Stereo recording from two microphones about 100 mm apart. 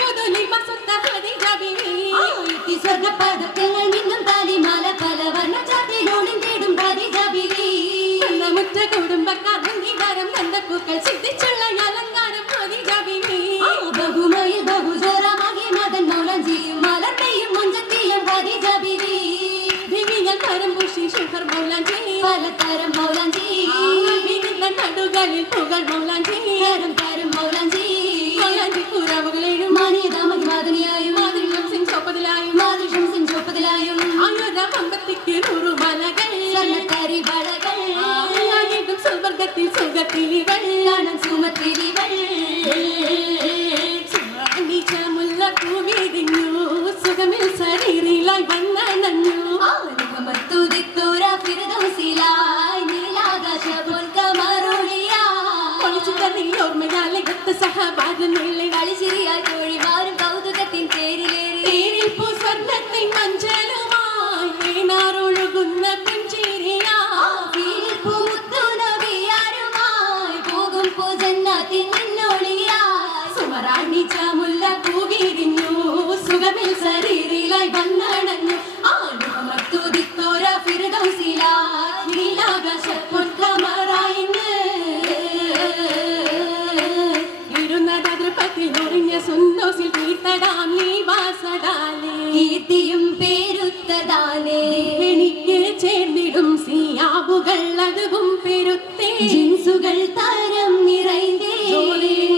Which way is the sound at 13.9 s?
30° left (ahead or behind).